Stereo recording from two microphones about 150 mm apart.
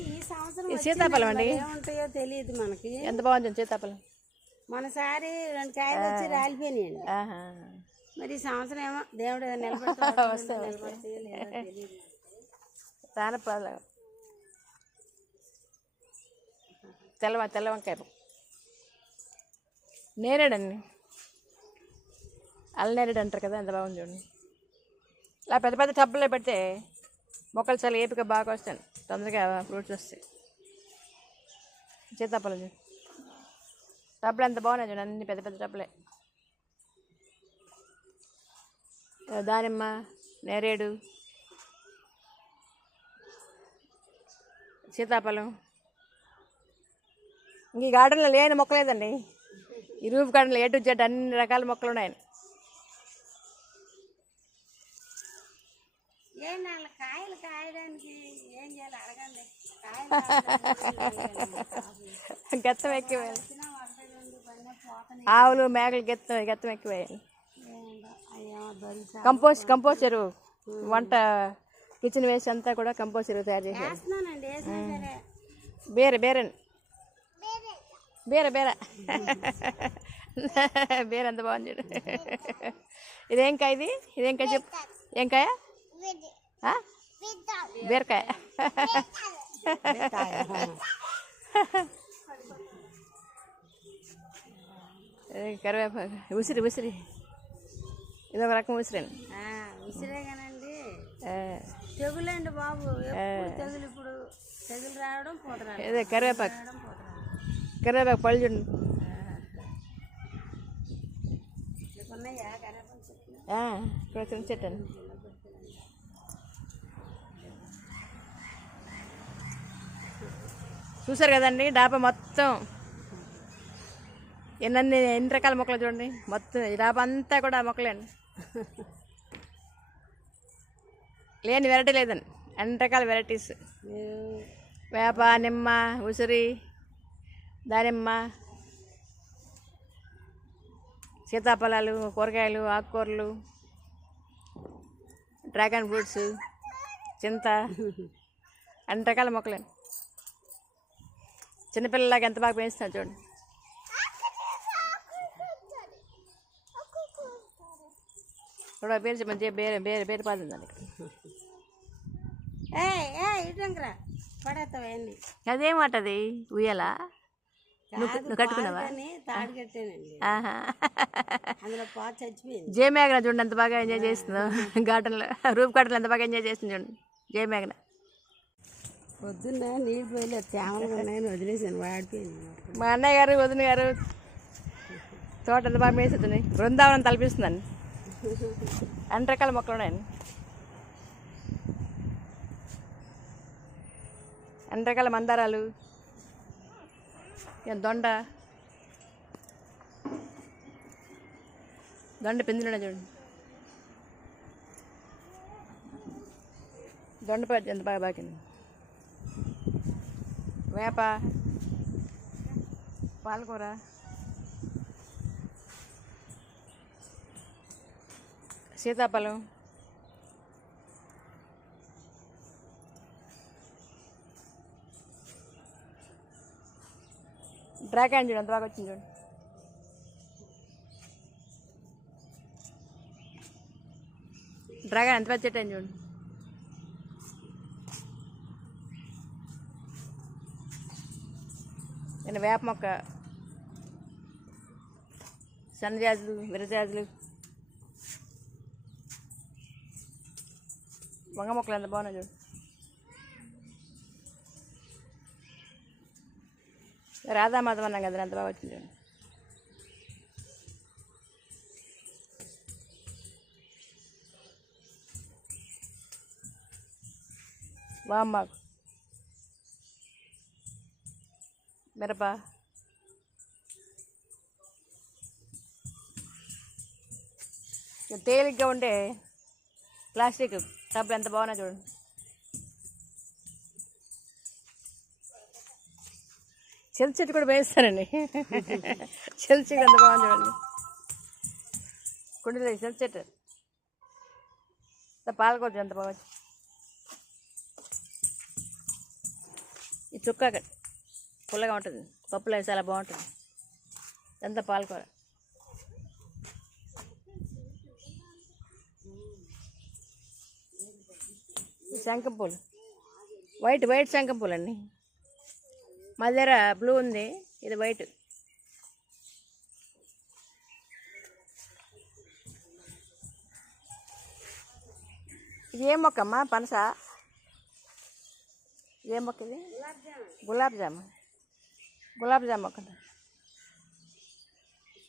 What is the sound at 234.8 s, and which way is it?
Speech, 5° right (ahead or behind).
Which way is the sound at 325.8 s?
20° left (ahead or behind).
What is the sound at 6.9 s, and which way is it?
Speech, centre (ahead or behind).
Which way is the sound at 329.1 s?
10° left (ahead or behind).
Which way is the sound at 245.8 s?
10° left (ahead or behind).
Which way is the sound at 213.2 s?
15° right (ahead or behind).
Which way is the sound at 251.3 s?
Centre (ahead or behind).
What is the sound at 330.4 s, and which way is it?
Speech, 15° left (ahead or behind).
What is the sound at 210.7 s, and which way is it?
A woman's voice, centre (ahead or behind).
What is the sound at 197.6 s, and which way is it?
A woman's voice, centre (ahead or behind).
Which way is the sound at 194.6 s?
5° left (ahead or behind).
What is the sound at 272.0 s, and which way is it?
A woman's voice, centre (ahead or behind).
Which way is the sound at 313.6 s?
Centre (ahead or behind).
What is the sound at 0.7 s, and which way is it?
Speech, centre (ahead or behind).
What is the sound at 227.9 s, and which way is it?
A woman's voice, 5° left (ahead or behind).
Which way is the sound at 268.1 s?
15° left (ahead or behind).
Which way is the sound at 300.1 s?
15° left (ahead or behind).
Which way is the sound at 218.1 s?
5° left (ahead or behind).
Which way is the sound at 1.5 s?
10° left (ahead or behind).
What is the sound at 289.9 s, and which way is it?
Speech, 90° right.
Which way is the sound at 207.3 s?
15° left (ahead or behind).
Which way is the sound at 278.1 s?
5° left (ahead or behind).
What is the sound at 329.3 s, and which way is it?
A woman's voice, 20° left (ahead or behind).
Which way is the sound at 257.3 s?
5° right (ahead or behind).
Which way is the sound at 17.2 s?
Centre (ahead or behind).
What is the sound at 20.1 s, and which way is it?
Speech, centre (ahead or behind).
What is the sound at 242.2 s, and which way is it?
Speech, centre (ahead or behind).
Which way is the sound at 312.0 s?
15° left (ahead or behind).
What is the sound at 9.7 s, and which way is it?
A woman's voice, 25° left (ahead or behind).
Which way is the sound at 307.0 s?
25° right (ahead or behind).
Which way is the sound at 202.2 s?
5° right (ahead or behind).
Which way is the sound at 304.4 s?
10° left (ahead or behind).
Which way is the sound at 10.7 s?
5° left (ahead or behind).